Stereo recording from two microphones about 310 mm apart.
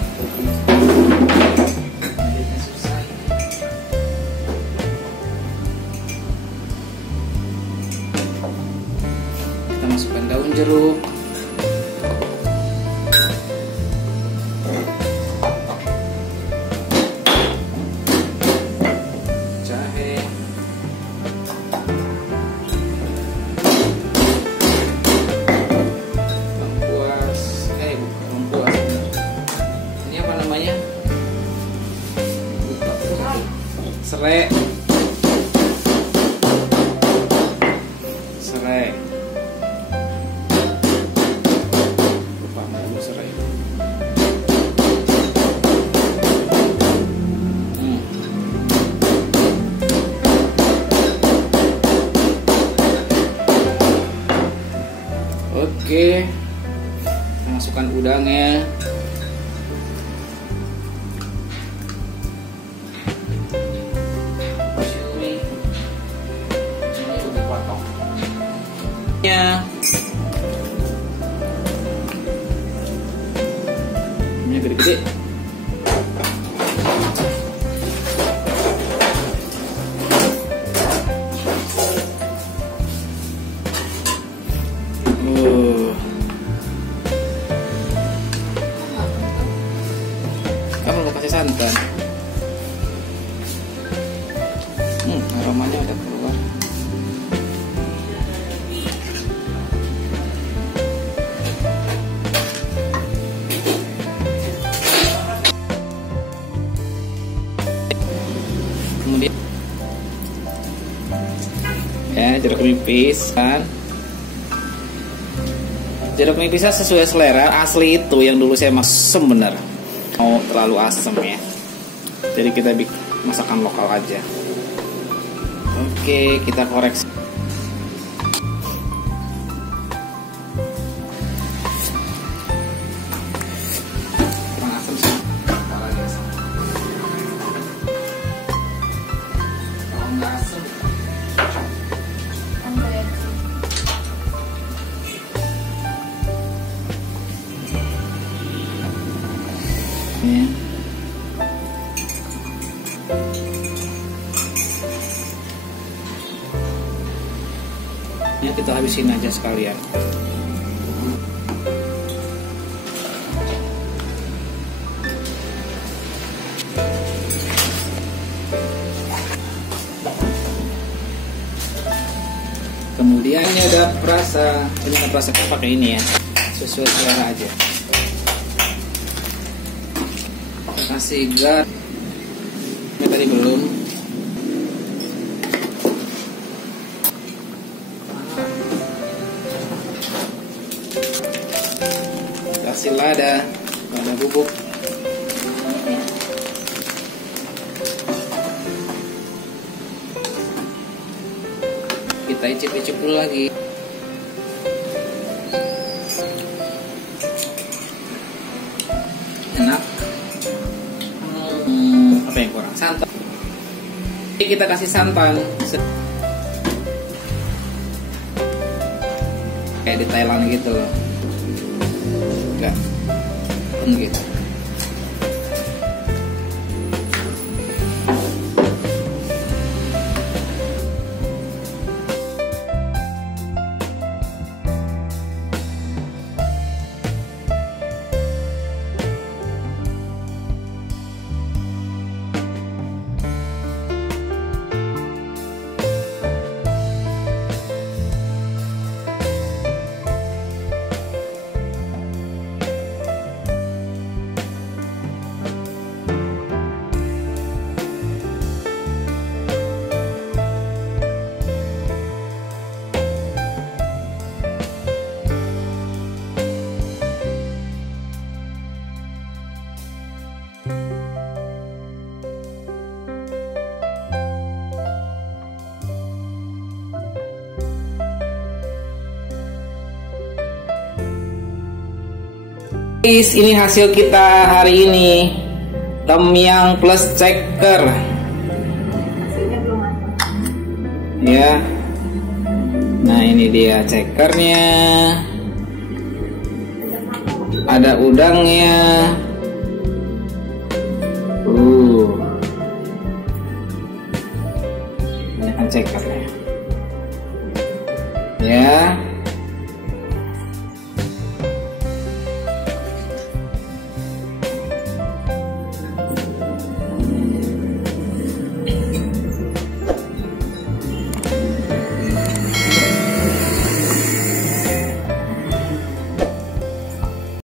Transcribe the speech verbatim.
Kita masukkan daun jeruk. Serai, serai, lupa mau serai. Hmm. Oke, masukkan udangnya. Ini gede-gede. Oh. Kamu nggak kasih santan? Hmm, aromanya udah keluar. Kemudian ya jeruk nipis kan, jeruk nipisnya sesuai selera. Asli itu yang dulu saya masem bener, mau terlalu asem ya, jadi kita bikin masakan lokal aja. Oke, kita koreksi. Ya. Ya, kita habisin aja sekalian. Kemudian ini ada perasa, ini perasa kita pakai ini ya, sesuai selera aja. Kasih garam. Ini tadi belum. Kasih lada, lada bubuk. Kita icip-icip dulu lagi. Enak. Hmm, apa yang kurang? Santan. Kita kasih santan. Kayak di Thailand gitu loh. Enggak. Gitu. Guys, ini hasil kita hari ini, Temyang plus ceker. Ya. Nah, ini dia cekernya. Ada udangnya. Uh. Ini kan cekernya. Ya.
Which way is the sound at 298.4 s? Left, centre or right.
Left.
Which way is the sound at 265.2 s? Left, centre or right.
Centre.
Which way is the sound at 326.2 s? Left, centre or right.
Centre.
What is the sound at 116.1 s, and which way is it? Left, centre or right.
A man's voice, left.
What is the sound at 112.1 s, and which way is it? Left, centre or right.
Music, left.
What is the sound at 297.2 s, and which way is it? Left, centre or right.
Music, centre.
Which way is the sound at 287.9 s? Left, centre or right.
Centre.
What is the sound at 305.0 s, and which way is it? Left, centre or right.
Music, centre.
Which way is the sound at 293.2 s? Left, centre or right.
Left.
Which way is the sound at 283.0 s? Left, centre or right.
Left.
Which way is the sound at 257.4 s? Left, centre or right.
Centre.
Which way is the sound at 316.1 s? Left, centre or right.
Centre.